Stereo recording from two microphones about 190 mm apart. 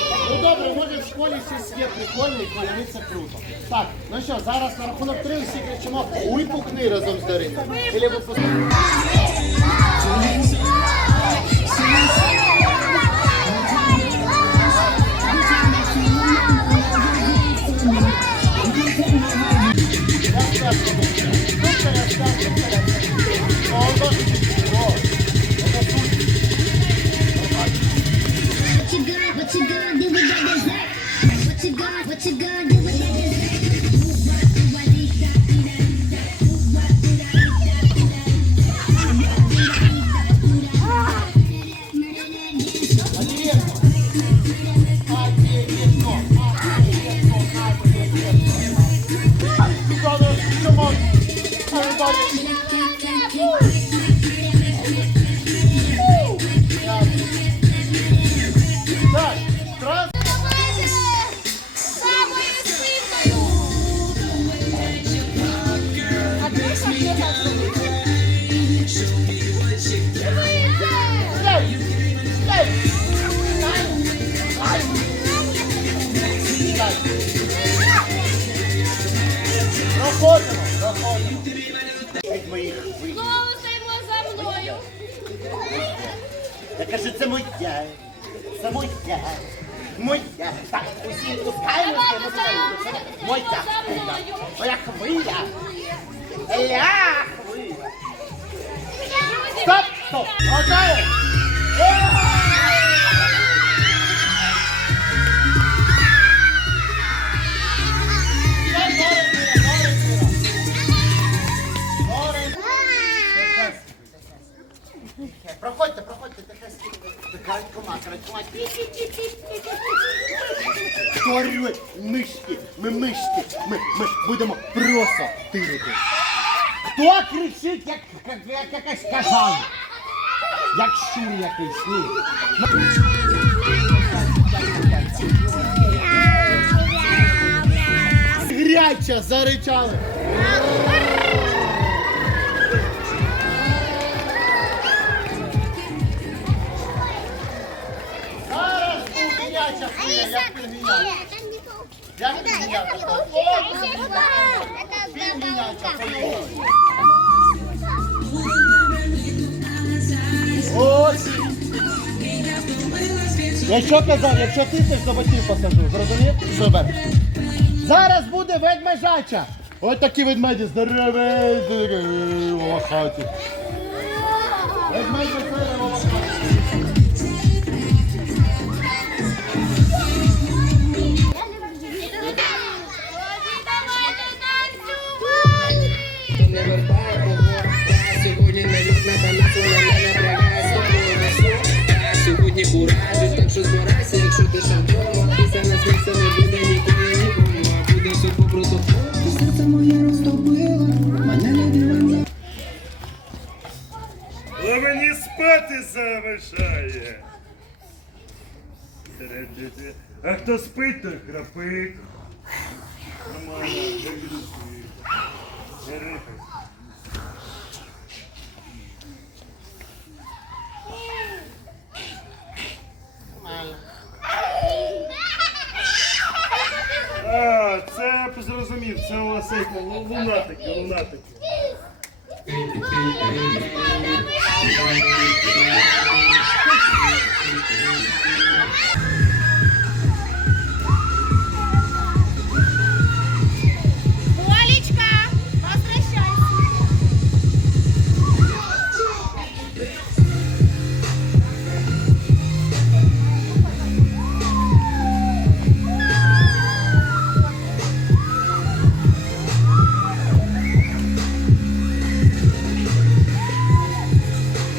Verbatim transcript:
Ну добре, може в школі всі світ прикольний, кольори це круто. Так, ну що, зараз на рахунок три усі кричимо «Уй, пукни» разом з Дариною. Ілі ви послухаєте? Проходимо, проходимо. Знову стоїмо за мною. Я кажу, це моя, це моя, моя. Так, усі пускаємося, це моя. Моя хвиля. Ля, хвиля. Стоп, стоп, готові? Проходьте, проходьте, крадькома, крадькома. Хто орет? Мишки, ми мишки, ми, ми будемо просто тирити. Хто кричить, як, як, як якась кажан? Як щур якийсь, ні. Гряча, заричали. Як пінгвіняча. Як пінгвіняча. Пінгвіняча. Ось. Я що казав, якщо ти, то до батьків посажу. Зрозумів? Супер. Зараз буде ведмежача. Ось такі ведмеді здорові. Лохаті. Ведмеді здорові лохаті. Сьогодні куражу, так що збирайся, якщо ти шампоном. Після нас місця не буде ніколи нікому, а буде все по протоколу. Серце моє розтопило, мене не дивиться. А мені спати заважає. А хто спить, той храпить. Нормально, не рипай. А, це зрозумів, це у вас лунатики, лунатики.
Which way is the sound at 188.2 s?
45° left (ahead or behind).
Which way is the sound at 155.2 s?
40° right (ahead or behind).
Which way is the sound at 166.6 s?
35° right (ahead or behind).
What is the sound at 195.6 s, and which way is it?
Music, 65° left (ahead or behind).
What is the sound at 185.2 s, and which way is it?
Music, 5° left (ahead or behind).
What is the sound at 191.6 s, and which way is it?
Music, 70° left (ahead or behind).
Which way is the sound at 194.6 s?
45° left (ahead or behind).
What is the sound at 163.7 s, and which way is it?
A man's voice, 40° right (ahead or behind).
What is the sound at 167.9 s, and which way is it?
A man's voice, 45° right (ahead or behind).